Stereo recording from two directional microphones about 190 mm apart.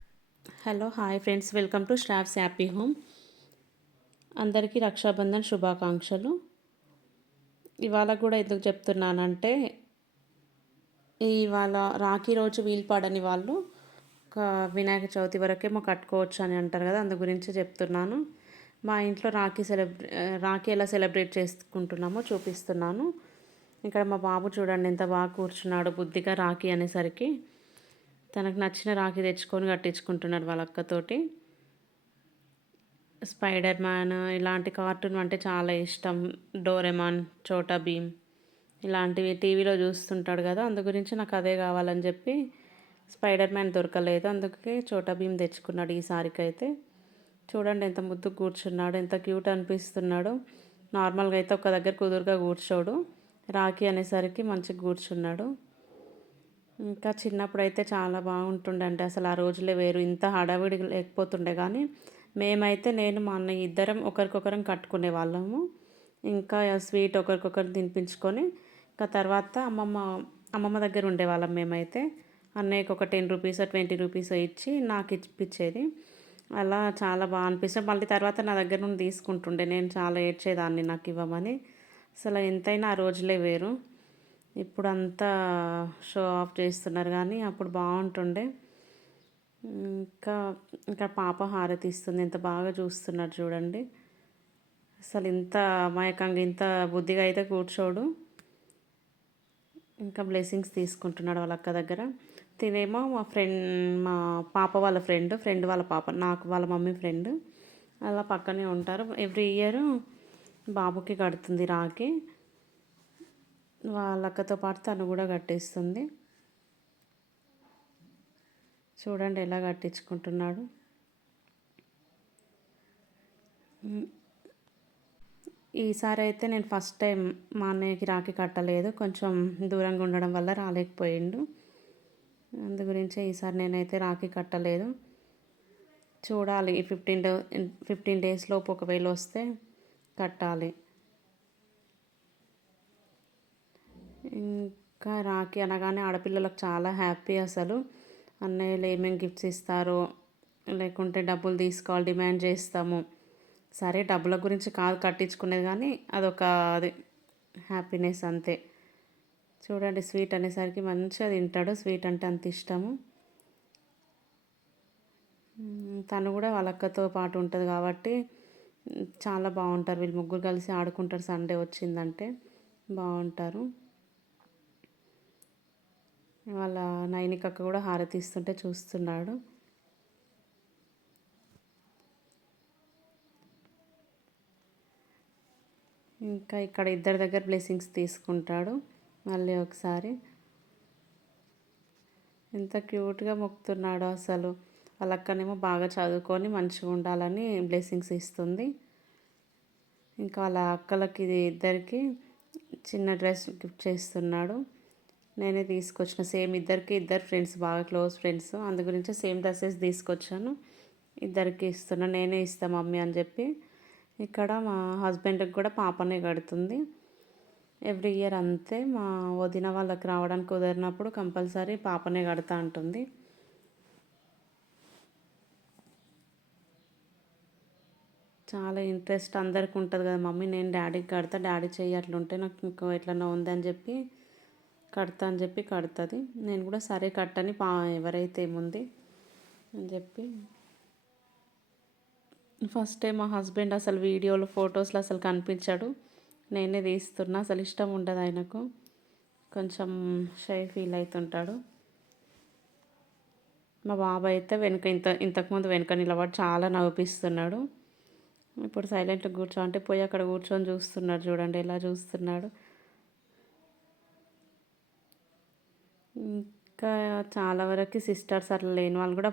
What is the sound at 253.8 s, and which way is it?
Speech, 10° right (ahead or behind).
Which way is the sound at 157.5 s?
15° right (ahead or behind).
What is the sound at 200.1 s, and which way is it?
Speech, 15° right (ahead or behind).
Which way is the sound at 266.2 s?
10° right (ahead or behind).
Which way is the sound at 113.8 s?
15° right (ahead or behind).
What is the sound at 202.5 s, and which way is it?
Speech, 15° right (ahead or behind).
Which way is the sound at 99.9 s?
10° right (ahead or behind).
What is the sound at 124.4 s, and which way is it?
Hiccup, 15° right (ahead or behind).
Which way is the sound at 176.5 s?
15° right (ahead or behind).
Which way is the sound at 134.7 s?
15° right (ahead or behind).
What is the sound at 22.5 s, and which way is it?
Speech, 15° right (ahead or behind).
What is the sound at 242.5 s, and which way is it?
A woman's voice, 10° right (ahead or behind).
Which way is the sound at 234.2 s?
20° right (ahead or behind).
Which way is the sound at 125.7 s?
15° right (ahead or behind).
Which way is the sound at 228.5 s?
10° right (ahead or behind).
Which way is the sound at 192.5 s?
15° right (ahead or behind).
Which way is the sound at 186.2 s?
15° right (ahead or behind).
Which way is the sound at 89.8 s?
10° right (ahead or behind).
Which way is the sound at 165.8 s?
15° right (ahead or behind).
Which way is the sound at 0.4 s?
15° right (ahead or behind).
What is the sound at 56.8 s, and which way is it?
A woman's voice, 15° right (ahead or behind).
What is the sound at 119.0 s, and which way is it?
A woman's voice, 15° right (ahead or behind).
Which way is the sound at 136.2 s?
15° right (ahead or behind).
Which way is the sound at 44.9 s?
10° right (ahead or behind).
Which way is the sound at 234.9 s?
15° right (ahead or behind).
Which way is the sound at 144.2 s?
15° right (ahead or behind).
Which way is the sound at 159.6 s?
15° right (ahead or behind).